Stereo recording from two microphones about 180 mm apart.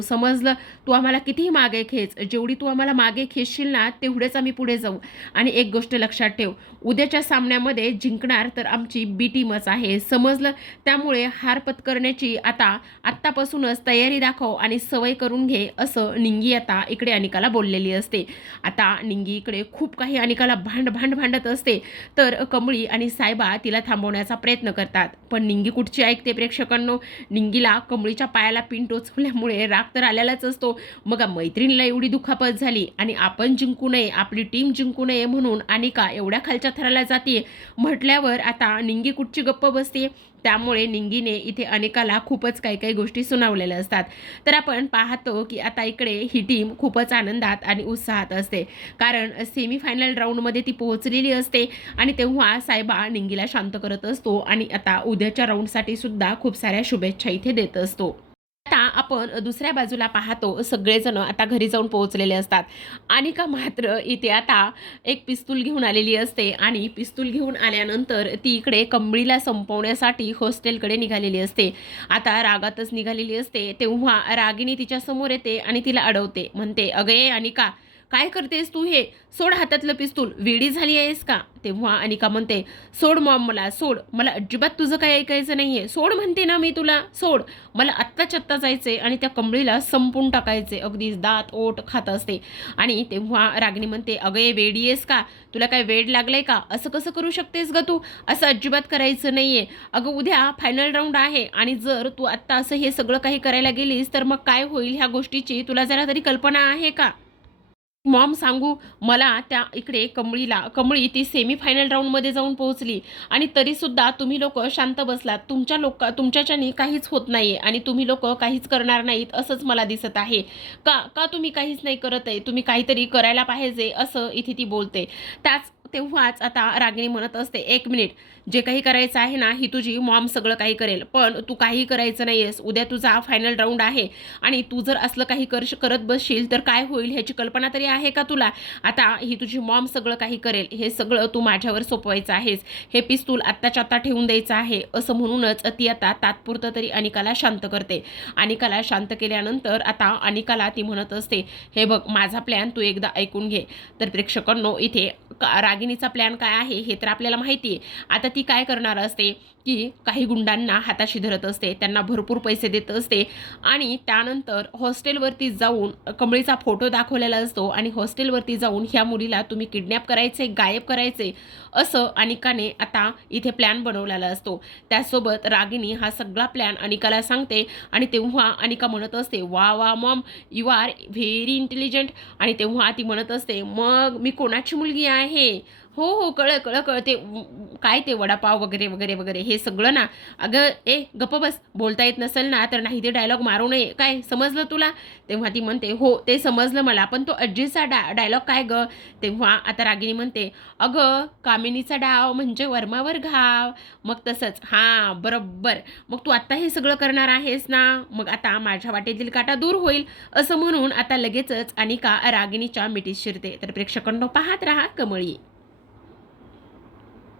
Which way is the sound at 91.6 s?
50° left (ahead or behind).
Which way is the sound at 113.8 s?
50° left (ahead or behind).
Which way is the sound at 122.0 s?
45° left (ahead or behind).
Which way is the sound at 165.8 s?
45° left (ahead or behind).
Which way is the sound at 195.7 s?
60° left (ahead or behind).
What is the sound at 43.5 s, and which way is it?
A woman's voice, 60° left (ahead or behind).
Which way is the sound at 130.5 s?
55° left (ahead or behind).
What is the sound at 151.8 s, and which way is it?
A woman's voice, 60° left (ahead or behind).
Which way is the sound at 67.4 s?
80° left.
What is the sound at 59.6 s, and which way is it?
A woman's voice, 60° left (ahead or behind).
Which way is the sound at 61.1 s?
45° left (ahead or behind).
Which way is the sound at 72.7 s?
65° left (ahead or behind).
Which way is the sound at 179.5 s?
50° left (ahead or behind).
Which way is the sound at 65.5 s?
45° left (ahead or behind).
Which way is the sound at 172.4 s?
65° left (ahead or behind).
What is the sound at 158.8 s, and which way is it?
A woman's voice, 60° left (ahead or behind).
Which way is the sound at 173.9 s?
50° left (ahead or behind).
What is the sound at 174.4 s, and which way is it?
A woman's voice, 70° left (ahead or behind).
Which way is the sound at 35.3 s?
50° left (ahead or behind).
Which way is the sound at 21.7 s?
55° left (ahead or behind).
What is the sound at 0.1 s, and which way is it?
A woman's voice, 55° left (ahead or behind).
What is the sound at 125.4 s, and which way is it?
A woman's voice, 55° left (ahead or behind).